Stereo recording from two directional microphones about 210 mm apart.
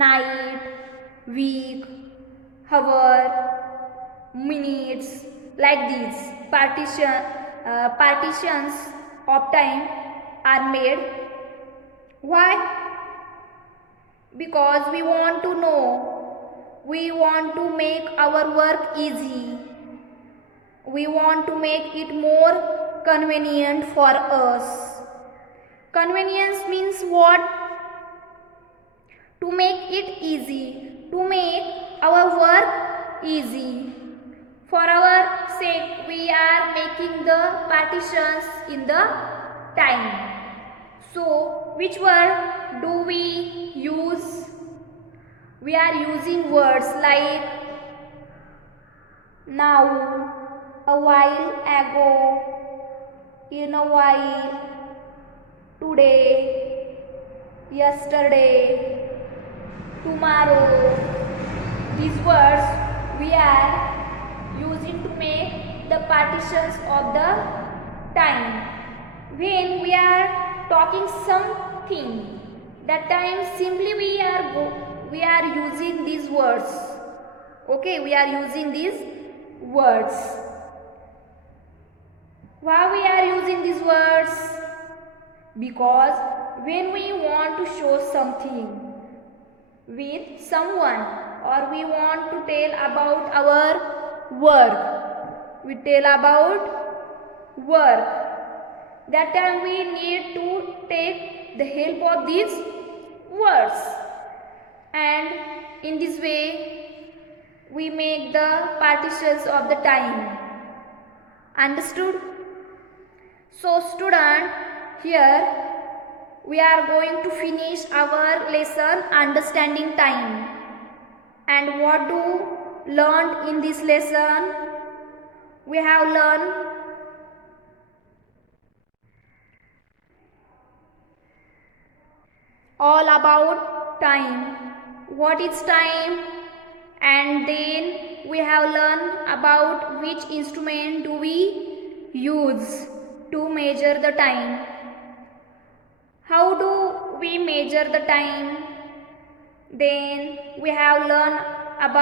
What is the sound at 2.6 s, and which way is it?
Music, 45° right (ahead or behind).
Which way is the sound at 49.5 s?
55° right (ahead or behind).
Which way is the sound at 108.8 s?
45° right (ahead or behind).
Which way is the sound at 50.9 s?
55° right (ahead or behind).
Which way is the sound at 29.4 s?
45° right (ahead or behind).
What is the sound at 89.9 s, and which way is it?
A woman's voice, 50° right (ahead or behind).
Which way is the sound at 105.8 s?
45° right (ahead or behind).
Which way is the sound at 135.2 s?
40° right (ahead or behind).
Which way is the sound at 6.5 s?
40° right (ahead or behind).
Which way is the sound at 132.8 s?
30° right (ahead or behind).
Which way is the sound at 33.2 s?
40° right (ahead or behind).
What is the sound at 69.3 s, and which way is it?
A woman's voice, 45° right (ahead or behind).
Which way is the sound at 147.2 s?
40° right (ahead or behind).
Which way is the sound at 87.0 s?
50° right (ahead or behind).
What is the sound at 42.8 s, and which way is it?
Child singing, 45° right (ahead or behind).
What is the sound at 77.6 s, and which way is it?
A woman's voice, 40° right (ahead or behind).